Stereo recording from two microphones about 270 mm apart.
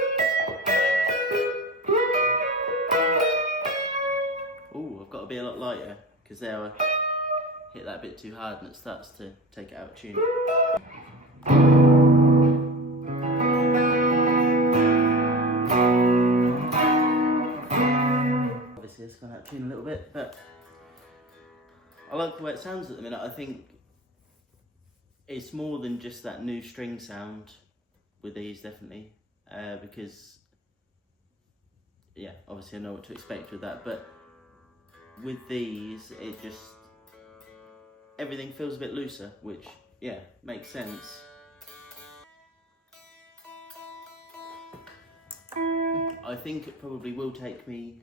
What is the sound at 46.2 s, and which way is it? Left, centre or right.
Speech, centre.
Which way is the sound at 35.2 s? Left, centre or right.
Centre.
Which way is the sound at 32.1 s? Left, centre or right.
Centre.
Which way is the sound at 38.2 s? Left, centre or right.
Centre.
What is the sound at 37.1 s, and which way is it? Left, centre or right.
Music, centre.